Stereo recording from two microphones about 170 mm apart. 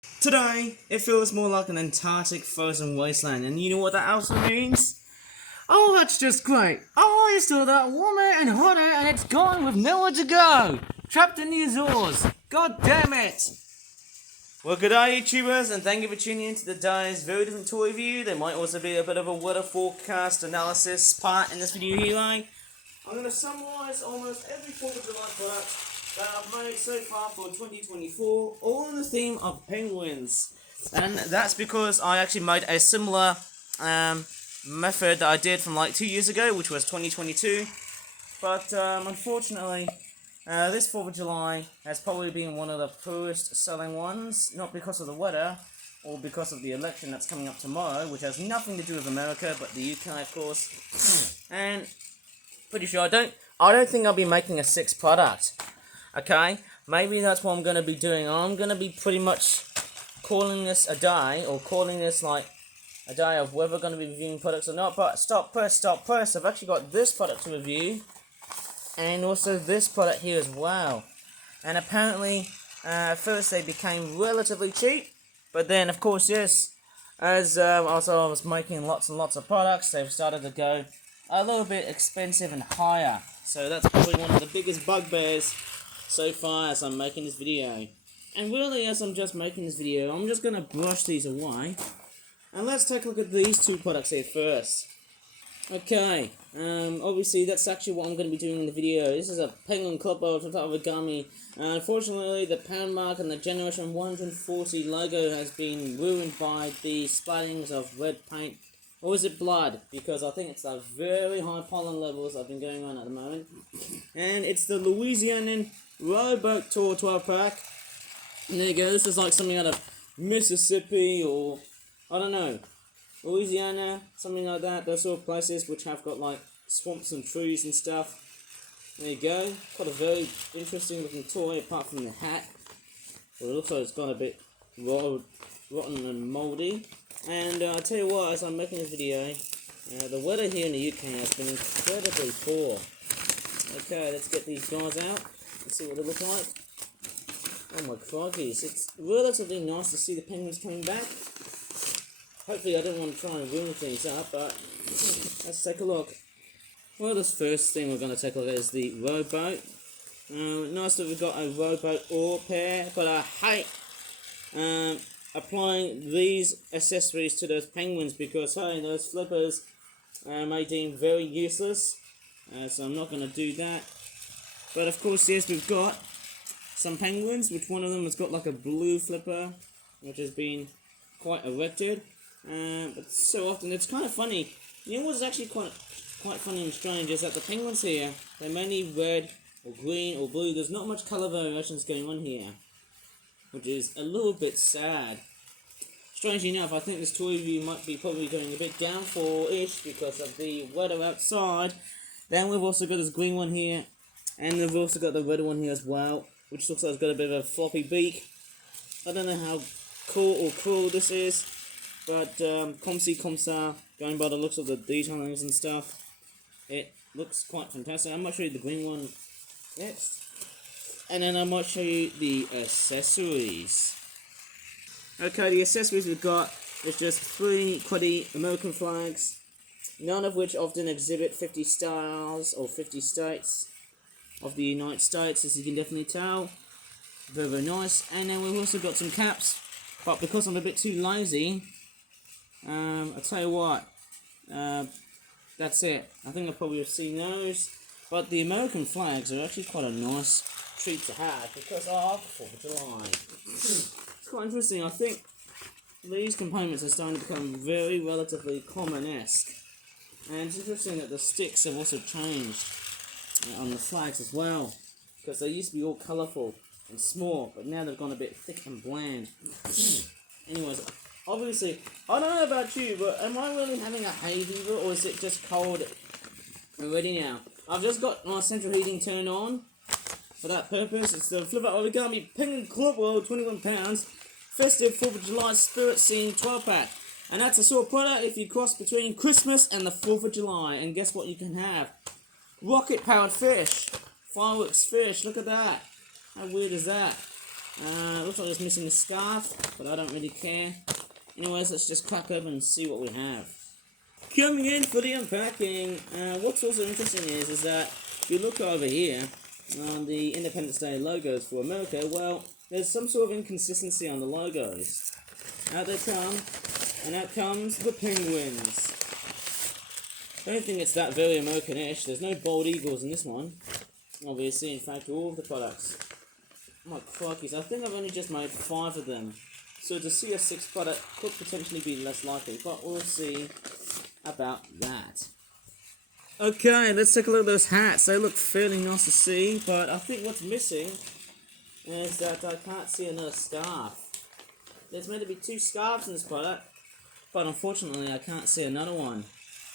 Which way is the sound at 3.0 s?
40° right (ahead or behind).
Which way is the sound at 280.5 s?
35° right (ahead or behind).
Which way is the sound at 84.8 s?
30° right (ahead or behind).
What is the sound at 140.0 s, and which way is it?
Speech, 40° right (ahead or behind).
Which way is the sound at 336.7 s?
60° right (ahead or behind).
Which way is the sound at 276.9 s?
25° right (ahead or behind).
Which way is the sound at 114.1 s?
25° right (ahead or behind).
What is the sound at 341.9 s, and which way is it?
Speech, 40° right (ahead or behind).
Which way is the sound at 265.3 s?
25° right (ahead or behind).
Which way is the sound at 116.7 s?
30° right (ahead or behind).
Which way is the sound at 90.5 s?
55° right (ahead or behind).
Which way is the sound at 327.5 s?
30° right (ahead or behind).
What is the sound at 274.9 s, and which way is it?
Speech, 25° right (ahead or behind).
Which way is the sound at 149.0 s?
45° right (ahead or behind).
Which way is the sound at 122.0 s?
25° right (ahead or behind).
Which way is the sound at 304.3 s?
40° right (ahead or behind).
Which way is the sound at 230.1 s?
20° right (ahead or behind).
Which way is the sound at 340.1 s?
40° right (ahead or behind).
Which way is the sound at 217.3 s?
40° right (ahead or behind).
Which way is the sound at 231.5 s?
35° right (ahead or behind).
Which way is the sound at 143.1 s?
65° right (ahead or behind).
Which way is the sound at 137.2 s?
45° right (ahead or behind).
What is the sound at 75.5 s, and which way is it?
Speech, centre (ahead or behind).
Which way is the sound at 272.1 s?
20° right (ahead or behind).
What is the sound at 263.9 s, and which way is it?
Speech, 55° right (ahead or behind).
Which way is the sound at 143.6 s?
50° right (ahead or behind).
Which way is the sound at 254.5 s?
40° right (ahead or behind).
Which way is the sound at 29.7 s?
10° right (ahead or behind).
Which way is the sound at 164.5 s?
45° right (ahead or behind).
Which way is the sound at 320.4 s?
50° right (ahead or behind).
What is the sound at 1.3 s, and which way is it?
Speech, 40° right (ahead or behind).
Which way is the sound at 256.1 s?
30° right (ahead or behind).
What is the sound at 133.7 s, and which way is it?
Speech, 30° right (ahead or behind).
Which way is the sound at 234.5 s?
35° right (ahead or behind).